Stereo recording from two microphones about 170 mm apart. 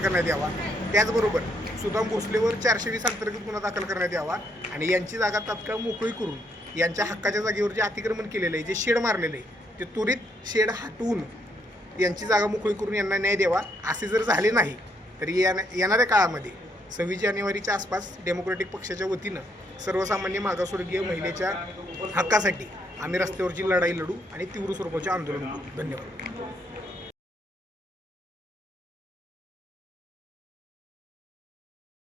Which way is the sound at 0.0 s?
10° right (ahead or behind).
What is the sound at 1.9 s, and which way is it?
Speech, 20° right (ahead or behind).